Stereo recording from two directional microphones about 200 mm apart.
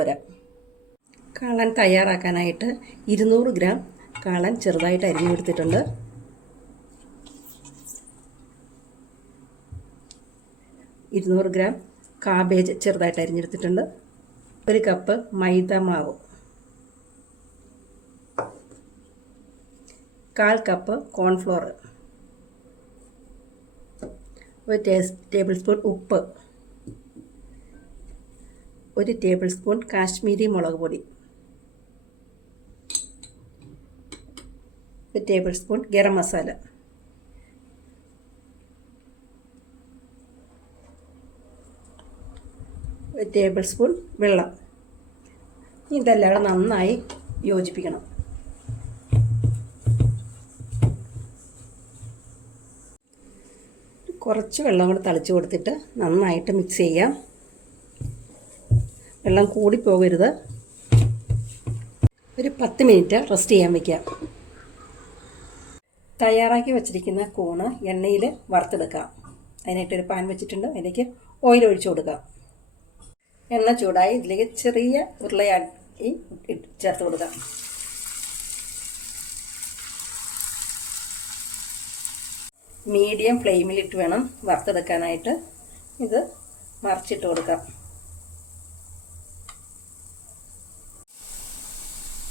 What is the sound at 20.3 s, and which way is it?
A woman's voice, 50° right (ahead or behind).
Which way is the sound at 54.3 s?
35° right (ahead or behind).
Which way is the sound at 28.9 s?
50° right (ahead or behind).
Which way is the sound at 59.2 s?
40° right (ahead or behind).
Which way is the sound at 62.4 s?
40° right (ahead or behind).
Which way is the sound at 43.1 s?
40° right (ahead or behind).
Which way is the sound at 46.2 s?
50° right (ahead or behind).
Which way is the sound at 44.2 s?
45° right (ahead or behind).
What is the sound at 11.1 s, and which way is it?
A woman's voice, 45° right (ahead or behind).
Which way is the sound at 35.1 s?
50° right (ahead or behind).